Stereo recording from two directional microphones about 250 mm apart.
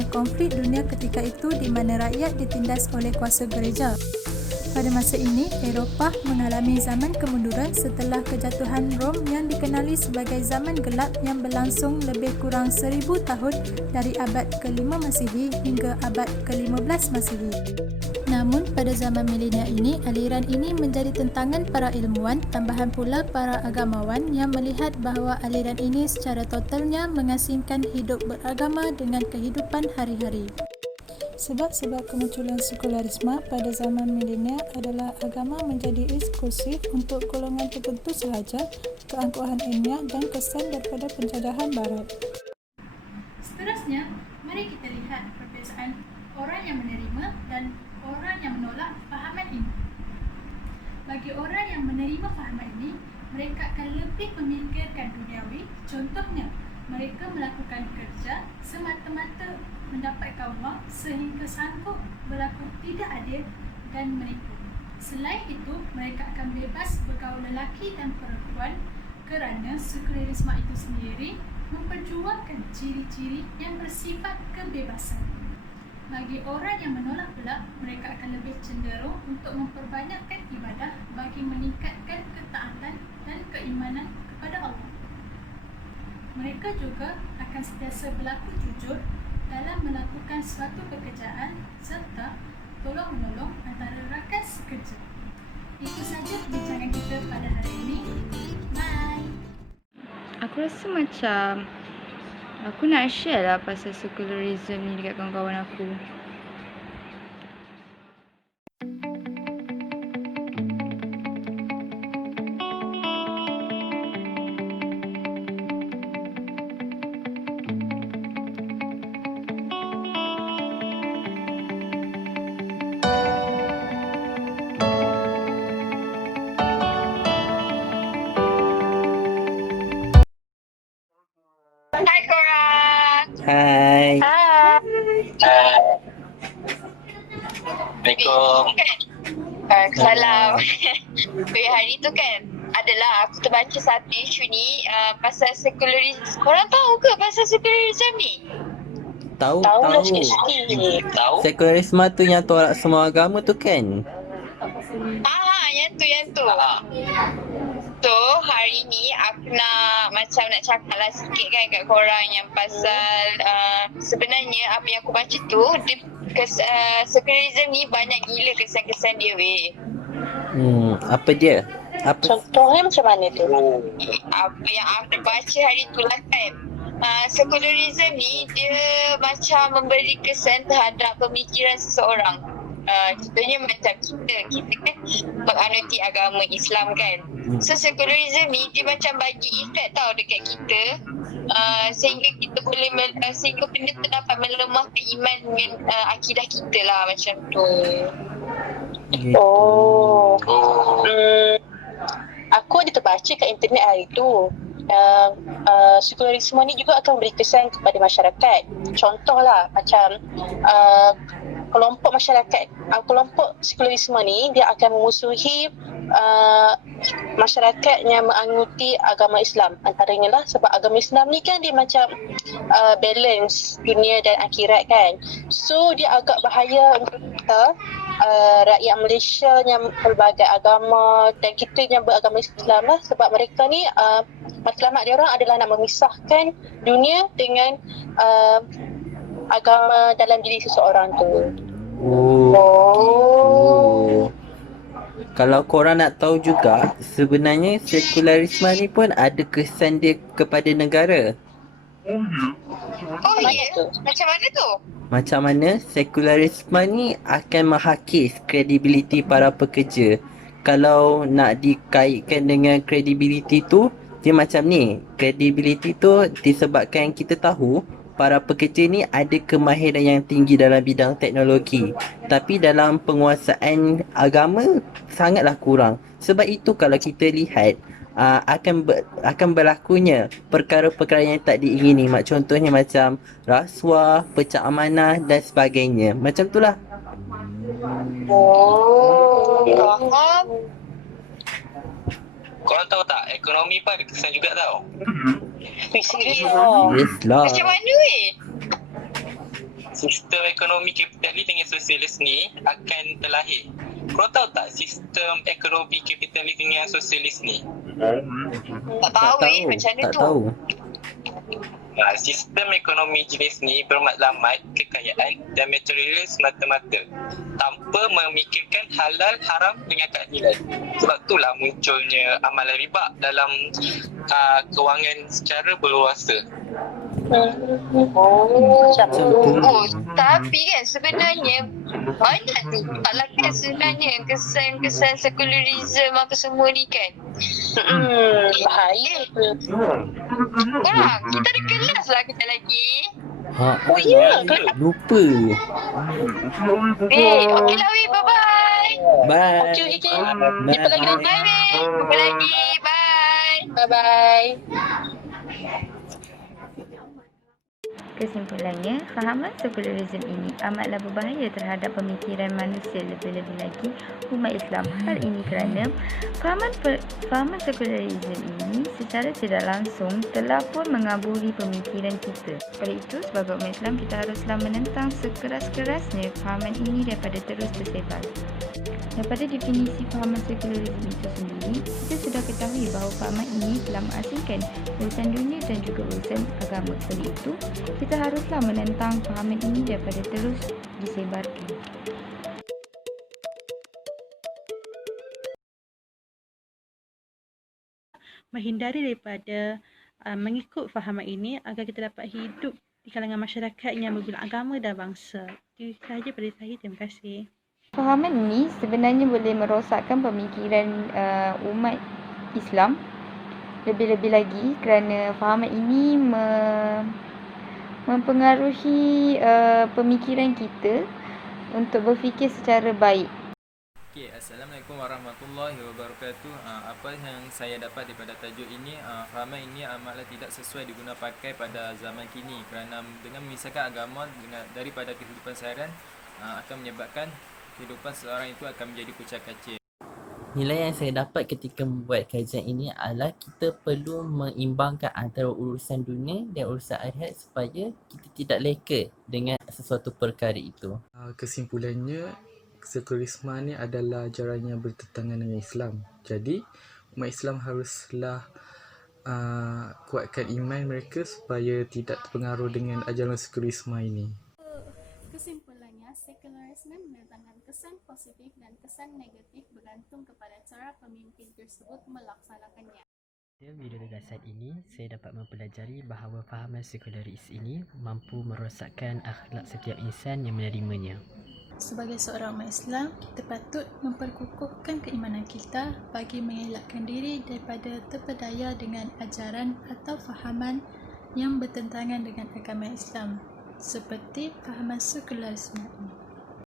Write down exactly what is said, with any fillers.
konflik dunia ketika itu di mana rakyat ditindas oleh kuasa gereja. Pada masa ini, Eropah mengalami zaman kemunduran setelah kejatuhan Rom yang dikenali sebagai zaman gelap yang berlangsung lebih kurang seribu tahun dari abad kelima Masihi hingga abad kelima belas Masihi. Namun, pada zaman milenial ini, aliran ini menjadi tentangan para ilmuwan, tambahan pula para agamawan yang melihat bahawa aliran ini secara totalnya mengasingkan hidup beragama dengan kehidupan hari-hari. Sebab-sebab kemunculan sekularisme pada zaman milenial adalah agama menjadi eksklusif untuk golongan tertentu sahaja, keangkuhan ilmiah dan kesan daripada penjajahan barat. Seterusnya, mari kita lihat perbezaan orang yang menerima dan orang yang menolak fahaman ini. Bagi orang yang menerima fahaman ini, mereka akan lebih memikirkan duniawi. Contohnya, mereka melakukan kerja semata-mata mendapatkan wang sehingga sanggup berlaku tidak adil dan menipu. Selain itu, mereka akan bebas bergaul lelaki dan perempuan kerana sekularisme itu sendiri memperjuangkan ciri-ciri yang bersifat kebebasan. Bagi orang yang menolak pula, mereka akan lebih cenderung untuk memperbanyakkan ibadah bagi meningkatkan ketaatan dan keimanan kepada Allah. Mereka juga akan sentiasa berlaku jujur dalam melakukan suatu pekerjaan serta tolong-menolong antara rakan sekerja. Itu saja perbincangan kita pada hari ini. Bye! Aku rasa macam aku nak share lah pasal secularism ni dekat kawan-kawan aku. Hai korang. Hai. Hai. Assalamualaikum. Waalaikumsalam. Okay, hari tu kan adalah aku terbaca satu isu ni uh, pasal secularism. Korang tahu ke pasal secularism ni? Tahu, tahu. Tahu. Tahu. Secularism tu yang tolak semua agama tu kan? Ah, yang tu, yang tu. Ah. So, hari ni aku nak macam nak cakap lah sikit kan kat korang yang pasal uh, sebenarnya apa yang aku baca tu, dia, kes, uh, secularism ni banyak gila kesan-kesan dia weh. Hmm, apa dia? Apa? Contohnya macam mana tu? Apa yang aku baca hari tu lah kan. Uh, secularism ni dia macam memberi kesan terhadap pemikiran seseorang. Uh, contohnya macam kita, kita kan menganuti agama Islam kan. So secularism ni dia macam bagi efek tau dekat kita uh, sehingga kita boleh uh, sehingga benda tu dapat melemahkan iman dengan uh, akidah kita lah macam tu. Okay. Oh, oh. Hmm, aku ada terbaca kat internet hari tu. Uh, uh, secularism ni juga akan beri kesan kepada masyarakat. Contohlah macam uh, kelompok masyarakat, uh, kelompok sekularisme ni dia akan memusuhi uh, masyarakat yang menganuti agama Islam. Antaranya lah sebab agama Islam ni kan dia macam uh, balance dunia dan akhirat kan. So dia agak bahaya untuk kita uh, rakyat Malaysia yang berbagai agama dan kita yang beragama Islam lah, sebab mereka ni uh, matlamat dia orang adalah nak memisahkan dunia dengan uh, agama dalam diri seseorang tu. Oh. oh. Kalau korang nak tahu juga, sebenarnya sekularisme ni pun ada kesan dia kepada negara. Oh ya. Oh ya. Macam mana tu? Macam mana sekularisme ni akan menghakis kredibiliti para pekerja. Kalau nak dikaitkan dengan kredibiliti tu, dia macam ni. Kredibiliti tu disebabkan kita tahu para pekerja ni ada kemahiran yang tinggi dalam bidang teknologi. Tapi dalam penguasaan agama sangatlah kurang. Sebab itu kalau kita lihat Uh, akan ber, akan berlakunya perkara-perkara yang tak diingini. Mak contohnya macam rasuah, pecah amanah dan sebagainya. Macam itulah. Oh, faham. Korang tahu tak, ekonomi pun ada kesan juga tau. Serius lah. Macam mana weh? Sistem ekonomi kapitalis dengan sosialis ni akan terlahir. Korang tahu tak sistem ekonomi kapitalis dengan sosialis ni? Tak tahu weh, macam mana tu? Tak tahu. Nah, sistem ekonomi jenis ni bermatlamat kekayaan dan material semata-mata tanpa memikirkan halal haram dengan keadilan. Sebab itulah munculnya amalan riba dalam uh, kewangan secara berluasa. Oh, oh, tapi kan sebenarnya banyak tu taklah kan sebenarnya kesan-kesan sekularisme apa semua ni kan. Hmm, bahaya tu. Wah, kita ada kelas lah kita lagi. Ha, oh ya, yeah. Lupa. Eh, okey lah weh, bye-bye. Bye. Okey, okey. Jumpa lagi nanti. Bye weh. Jumpa lagi. Bye. Bye-bye. Kesimpulannya, fahaman sekularisme ini amatlah berbahaya terhadap pemikiran manusia, lebih-lebih lagi umat Islam. Hal ini kerana fahaman, per, fahaman sekularisme ini secara tidak langsung telah pun mengaburi pemikiran kita. Oleh itu, sebagai umat Islam, kita haruslah menentang sekeras-kerasnya fahaman ini daripada terus tersebar. Daripada definisi fahaman sekularisme itu sendiri, kita sudah ketahui bahawa fahaman ini telah mengasingkan urusan dunia dan juga urusan agama. Oleh itu, kita haruslah menentang fahaman ini daripada terus disebarkan. Menghindari daripada uh, mengikut fahaman ini agar kita dapat hidup di kalangan masyarakat yang berbilang agama dan bangsa. Itu sahaja pada saya. Terima kasih. Fahaman ini sebenarnya boleh merosakkan pemikiran uh, umat Islam. Lebih-lebih lagi kerana fahaman ini me- mempengaruhi uh, pemikiran kita untuk berfikir secara baik. Okay, Assalamualaikum warahmatullahi wabarakatuh. Uh, apa yang saya dapat daripada tajuk ini, uh, fahaman ini amatlah tidak sesuai diguna pakai pada zaman kini kerana dengan memisahkan agama dengan, daripada kehidupan seharian uh, akan menyebabkan kehidupan seseorang itu akan menjadi kucak-kacir. Nilai yang saya dapat ketika membuat kajian ini adalah kita perlu mengimbangkan antara urusan dunia dan urusan akhirat supaya kita tidak leka dengan sesuatu perkara itu. Kesimpulannya, sekularisme ni adalah ajaran yang bertentangan dengan Islam. Jadi, umat Islam haruslah uh, kuatkan iman mereka supaya tidak terpengaruh dengan ajaran sekularisme ini. Kesimpulannya, sekularisme mendatangkan kesan positif dan kesan negatif bergantung kepada cara pemimpin tersebut melaksanakannya. Dalam video gagasan ini, saya dapat mempelajari bahawa fahaman sekularis ini mampu merosakkan akhlak setiap insan yang menerimanya. Sebagai seorang umat Islam, kita patut memperkukuhkan keimanan kita bagi mengelakkan diri daripada terpedaya dengan ajaran atau fahaman yang bertentangan dengan agama Islam, seperti fahaman sekularisme ini.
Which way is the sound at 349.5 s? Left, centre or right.
Left.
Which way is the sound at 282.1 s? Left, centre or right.
Left.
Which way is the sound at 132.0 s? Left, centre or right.
Left.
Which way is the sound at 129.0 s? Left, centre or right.
Centre.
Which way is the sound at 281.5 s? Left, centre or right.
Centre.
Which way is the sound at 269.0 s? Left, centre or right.
Left.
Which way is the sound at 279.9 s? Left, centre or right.
Centre.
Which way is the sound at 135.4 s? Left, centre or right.
Left.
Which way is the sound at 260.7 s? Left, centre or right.
Left.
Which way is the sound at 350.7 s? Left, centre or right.
Left.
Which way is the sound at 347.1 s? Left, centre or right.
Left.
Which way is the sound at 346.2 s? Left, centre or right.
Centre.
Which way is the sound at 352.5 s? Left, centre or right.
Left.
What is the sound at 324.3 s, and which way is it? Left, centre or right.
Speech, left.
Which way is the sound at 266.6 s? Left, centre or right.
Left.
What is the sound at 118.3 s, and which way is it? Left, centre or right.
Music, centre.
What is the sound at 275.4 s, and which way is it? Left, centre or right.
Speech, left.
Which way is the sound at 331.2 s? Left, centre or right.
Left.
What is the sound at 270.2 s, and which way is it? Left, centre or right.
Speech, centre.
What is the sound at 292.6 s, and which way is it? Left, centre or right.
Speech, left.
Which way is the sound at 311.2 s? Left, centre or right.
Left.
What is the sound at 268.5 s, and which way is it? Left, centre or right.
Speech, centre.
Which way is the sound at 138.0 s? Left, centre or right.
Left.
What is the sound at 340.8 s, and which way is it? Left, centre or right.
A woman's voice, left.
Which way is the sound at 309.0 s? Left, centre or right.
Left.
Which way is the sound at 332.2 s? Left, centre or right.
Left.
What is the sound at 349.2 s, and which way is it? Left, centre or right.
A child's voice, centre.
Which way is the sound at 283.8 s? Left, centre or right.
Left.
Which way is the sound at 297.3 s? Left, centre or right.
Left.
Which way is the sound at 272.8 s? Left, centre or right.
Left.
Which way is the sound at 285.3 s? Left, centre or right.
Centre.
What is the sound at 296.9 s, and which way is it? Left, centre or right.
Speech, centre.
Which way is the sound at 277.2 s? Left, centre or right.
Centre.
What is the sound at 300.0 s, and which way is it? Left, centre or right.
Speech, left.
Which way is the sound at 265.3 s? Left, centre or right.
Centre.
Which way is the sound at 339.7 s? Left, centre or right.
Centre.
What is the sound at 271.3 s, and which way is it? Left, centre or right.
Speech, left.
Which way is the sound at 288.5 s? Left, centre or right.
Left.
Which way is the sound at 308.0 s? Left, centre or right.
Centre.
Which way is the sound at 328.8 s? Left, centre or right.
Left.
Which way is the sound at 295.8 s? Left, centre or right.
Left.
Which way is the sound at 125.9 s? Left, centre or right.
Centre.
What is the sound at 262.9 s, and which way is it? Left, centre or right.
Speech, centre.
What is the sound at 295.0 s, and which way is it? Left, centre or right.
Speech, centre.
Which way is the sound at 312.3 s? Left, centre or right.
Left.